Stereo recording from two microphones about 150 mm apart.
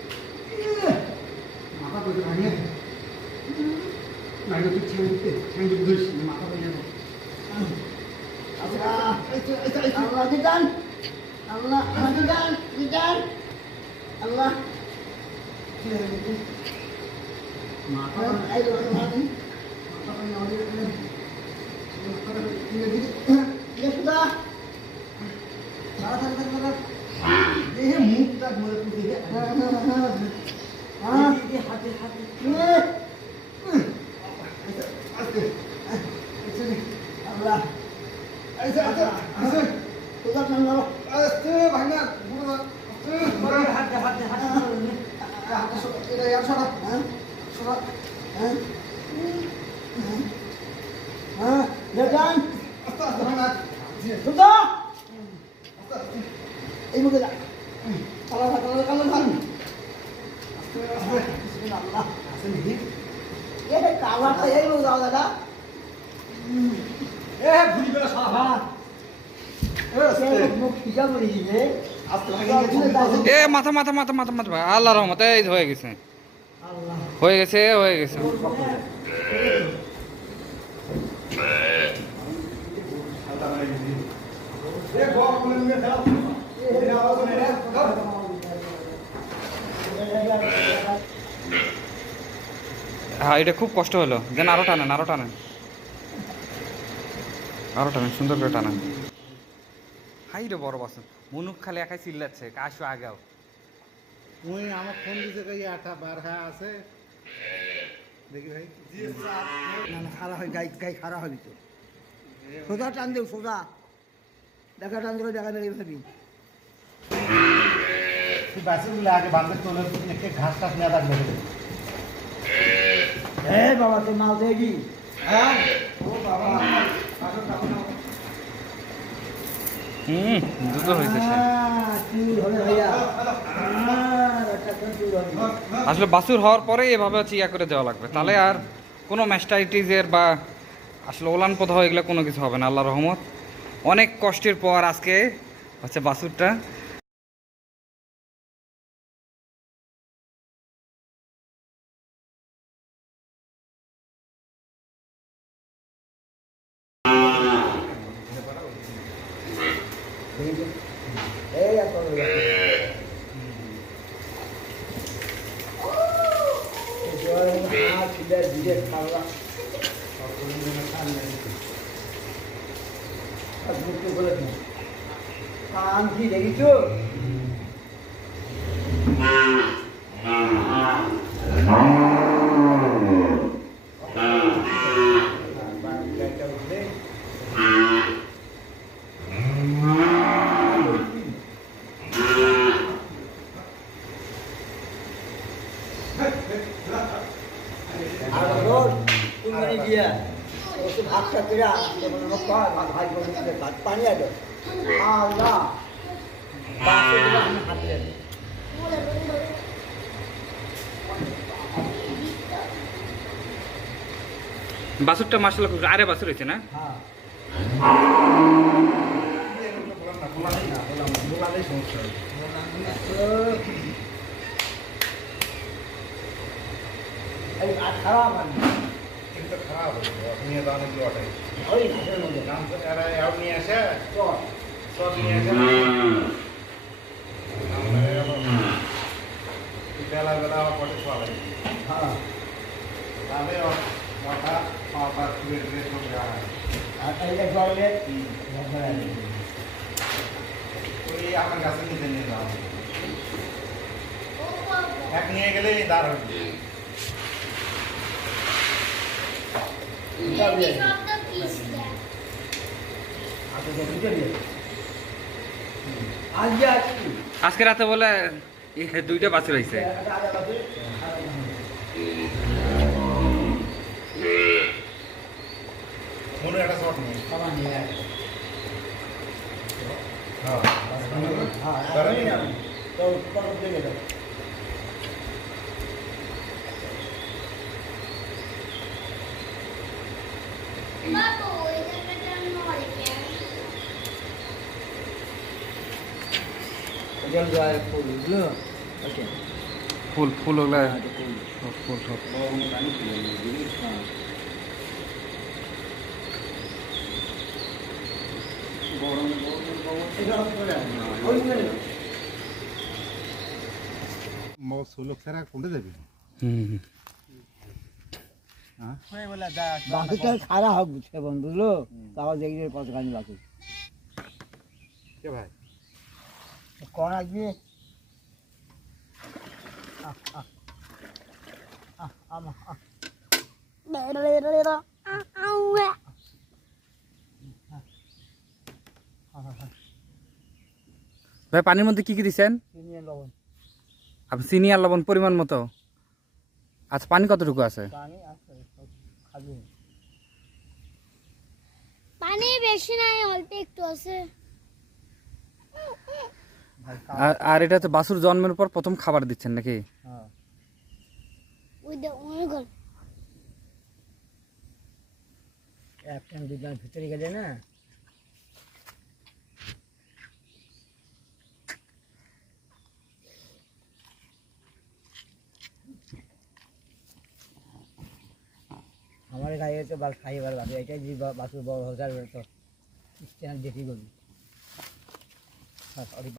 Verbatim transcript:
মাথা করে ভাঙিয়ে নাইলে তুই ছেড়ে দিতে ছেড়ে দিতে ধরিস মাথা ভেঙে যাবো আল্লাহ দিদান আল্লাহ দিদান দিদান আল্লাহ মাথা এই লোক মাথা মাথা ভেঙে আমাদের মাথা ভেঙে দিতে সুদা তাড়াতাড়ি তাড়াতাড়ি দেহে মুখটা ঘুরে তুই হাতে হাতে আস্তে আস্তে আল্লাহ আচ্ছা আচ্ছা আচ্ছা তোরা কেন লাও আস্তে ভাঙা পুরো আস্তে পুরো হাতে হাতে হাতে হাতে সব এটা यार সরা হ্যাঁ সরা হ্যাঁ হ্যাঁ জান আস্তে আস্তে ভাঙা সুদা আস্তে আস্তে এই মুখে যা কালা কালা কালা ভাঙ আস্তে আস্তে বিসমিল্লাহ আসেন হি এ কালাটা এই লোক দাও দাদা এ ভুলি বেলা সাহা এ মাথা মাথা মাথা মাথা মাথা আল্লাহর রহমতে এই হয়ে গেছে হয়ে গেছে হয়ে গেছে হ্যাঁ এটা খুব কষ্ট হলো যেন আরো টানেন আরো টানেন আরো টানেন সুন্দর করে টানেন হাই রে বড় বাসন মনুক খালি একাই চিল্লাচ্ছে আসো আগাও ওই আমার ফোন দিছে কই আটা বারহা আছে দেখি ভাই জি স্যার না না খারাপ হয় গাই গাই খারাপ হবে তো সোজা টান দেও সোজা দেখা টান দিলে দেখা দেবে ভাবি তুই বাসগুলো আগে বাঁধতে তোলে একটু ঘাস টাস না রাখবে এ বাবা তো মাল দেগি হ্যাঁ ও বাবা আসো টাকা হুম দুটো হয়েছে আসলে বাছুর হওয়ার পরে এভাবে চিয়া করে দেওয়া লাগবে তাহলে আর কোনো ম্যাস্টাইটিসের বা আসলে ওলান পথ হয় এগুলো কোনো কিছু হবে না আল্লাহর রহমত অনেক কষ্টের পর আজকে হচ্ছে বাছুরটা এই এখন জয় মা ছিলে দিলে খাওয়া সকল দিনে খান নাই আর মুক্তি বলে না কান কি দেখিছো dia untuk hak saya untuk menemukan hak manusia tanya ada Allah pasti tidak hadir বাছুরটা মাশাআল্লাহ খুব আরে বাছুর হয়েছে না হ্যাঁ এই খারাপ কিন্তু খারাপ নিয়ে দাঁড়ানো কি ওটাই ওই নাম তো এরা এও নিয়ে আসে সব সব নিয়ে আসে বেলা বেলা পড়ে খাওয়া লাগে হ্যাঁ তাহলে মাথা মাথা তুলে তুলে সব যায় আর এইটা জলে ওই আমার কাছে নিতে নিয়ে যাও এক নিয়ে গেলে দাঁড় হবে এটা দিয়ে আজকে দুটো দিয়ে আজ আজকে রাতে বলে দুইটা বাছুর হইছে মনে একটা শট নেই সামান নিয়ে হ্যাঁ হ্যাঁ তার নিয়ে তো কোন দিকে দাও বাবু এটা কেটে নড়ে কেন জল যায় ফুল বুঝলো ওকে ফুল ফুল হলো ফুল ফুল সব পানি ফুল হ্যাঁ গরম গরম এটা করে ওই না মো সুলক সারা কোনটা যাবে হুম হ্যাঁ হয় বলা যা বাকিটা সারা হবে বুঝছে বন্ধুলো তাও দেখি কত গানি বাকি কে ভাই কোন আসবে আহ আহ আহ আমা আহ রে রে রে আউ ভাই পানির মধ্যে কি কি দিছেন চিনি আর লবণ আপনি চিনি আর লবণ পরিমাণ মতো আচ্ছা পানি কতটুকু আছে পানি আছে সব খাবে পানি বেশি নাই অল্প একটু আছে আর এটা তো বাছুর জন্মের পর প্রথম খাবার দিচ্ছেন নাকি হ্যাঁ ওই দে ওই গল একটা দুধের ভিতরে গেলে না हमारे गाय तो बाल खाई बार बात है जी बासु बड़ हो जाए तो स्टैंड देखी गई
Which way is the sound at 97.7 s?
Centre (ahead or behind).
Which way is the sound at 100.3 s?
25° left (ahead or behind).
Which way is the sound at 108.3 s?
45° right (ahead or behind).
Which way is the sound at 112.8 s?
35° left (ahead or behind).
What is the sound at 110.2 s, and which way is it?
Speech, 10° left (ahead or behind).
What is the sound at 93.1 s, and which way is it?
Speech, 5° left (ahead or behind).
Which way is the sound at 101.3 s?
15° left (ahead or behind).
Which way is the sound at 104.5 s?
35° right (ahead or behind).